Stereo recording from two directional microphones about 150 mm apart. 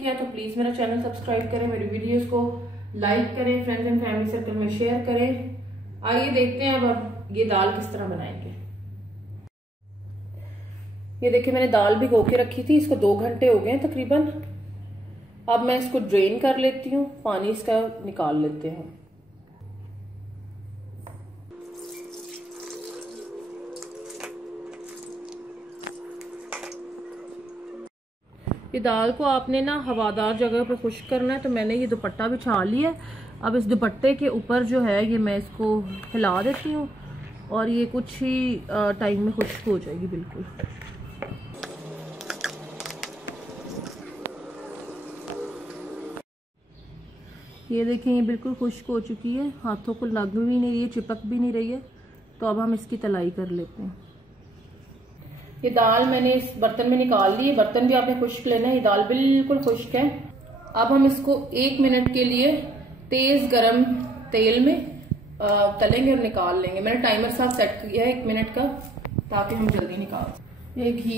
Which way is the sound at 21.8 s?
Centre (ahead or behind).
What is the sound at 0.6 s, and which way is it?
A woman's voice, 40° right (ahead or behind).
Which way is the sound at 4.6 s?
30° right (ahead or behind).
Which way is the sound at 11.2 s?
15° left (ahead or behind).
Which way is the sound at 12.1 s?
Centre (ahead or behind).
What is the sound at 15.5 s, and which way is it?
A woman's voice, 5° left (ahead or behind).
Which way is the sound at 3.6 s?
15° right (ahead or behind).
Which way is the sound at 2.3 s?
25° right (ahead or behind).